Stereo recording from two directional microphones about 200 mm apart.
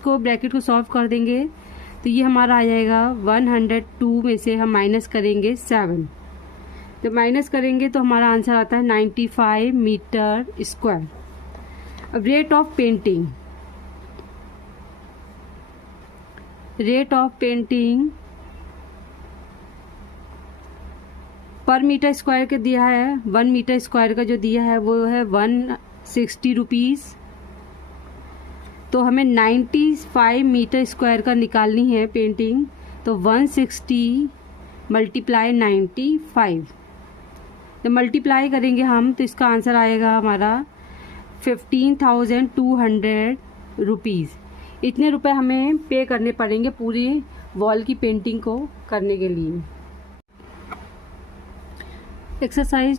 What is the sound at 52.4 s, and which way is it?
Speech, 35° left (ahead or behind).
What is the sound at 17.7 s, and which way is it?
Speech, 40° left (ahead or behind).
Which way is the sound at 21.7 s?
45° left (ahead or behind).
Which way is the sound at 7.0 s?
45° left (ahead or behind).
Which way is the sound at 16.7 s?
40° left (ahead or behind).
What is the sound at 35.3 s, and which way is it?
A woman's voice, 40° left (ahead or behind).